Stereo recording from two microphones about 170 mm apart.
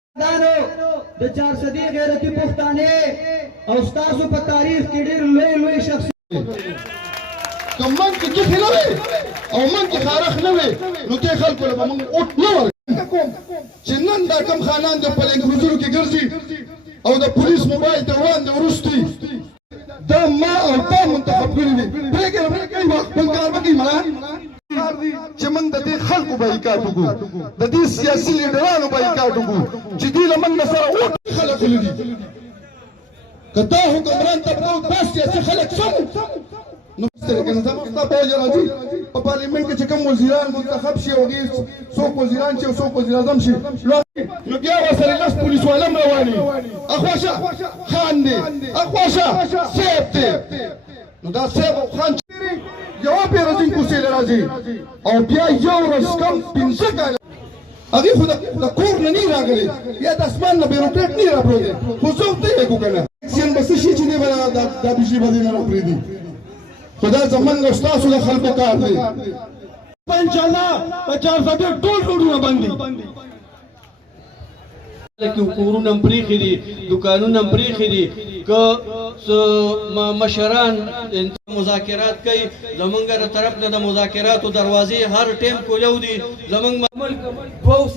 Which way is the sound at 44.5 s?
10° right (ahead or behind).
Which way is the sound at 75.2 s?
25° right (ahead or behind).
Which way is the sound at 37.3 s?
20° left (ahead or behind).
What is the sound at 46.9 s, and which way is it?
A man's voice, 10° right (ahead or behind).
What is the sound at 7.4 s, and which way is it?
A man's voice, 35° right (ahead or behind).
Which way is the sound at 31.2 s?
40° left (ahead or behind).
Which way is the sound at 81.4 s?
45° left (ahead or behind).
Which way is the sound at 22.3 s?
40° right (ahead or behind).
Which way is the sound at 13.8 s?
25° left (ahead or behind).